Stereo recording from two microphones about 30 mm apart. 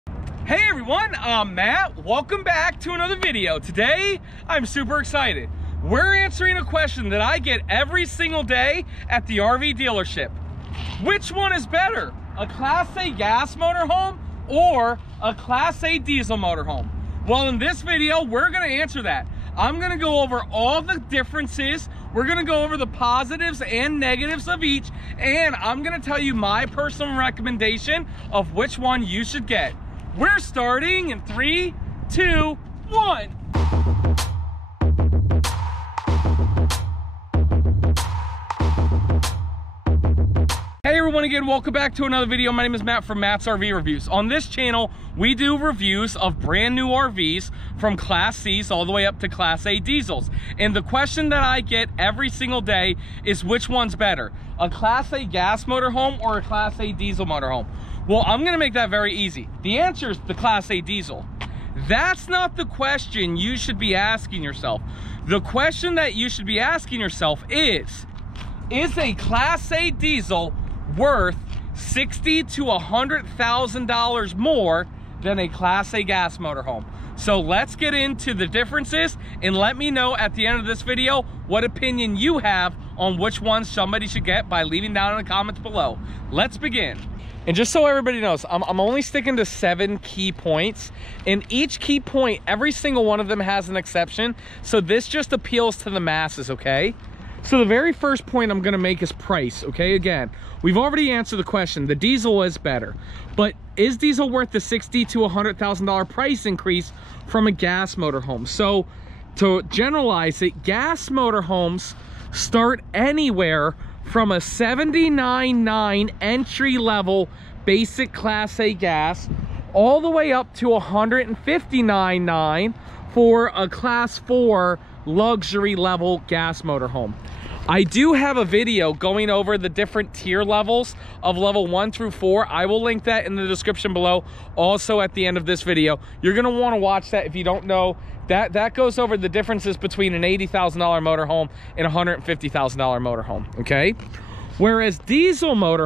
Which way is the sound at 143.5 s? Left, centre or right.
Centre.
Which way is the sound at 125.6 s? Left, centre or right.
Right.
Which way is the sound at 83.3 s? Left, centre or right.
Left.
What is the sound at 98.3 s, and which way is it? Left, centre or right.
Speech, right.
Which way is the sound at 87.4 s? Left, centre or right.
Centre.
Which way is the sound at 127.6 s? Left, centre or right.
Centre.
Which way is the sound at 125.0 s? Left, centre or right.
Centre.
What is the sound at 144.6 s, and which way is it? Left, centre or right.
Speech, left.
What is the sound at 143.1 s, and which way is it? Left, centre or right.
Speech, centre.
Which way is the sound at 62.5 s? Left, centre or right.
Left.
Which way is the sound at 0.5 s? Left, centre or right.
Left.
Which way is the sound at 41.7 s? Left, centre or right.
Centre.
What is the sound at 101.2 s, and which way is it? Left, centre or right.
Speech, right.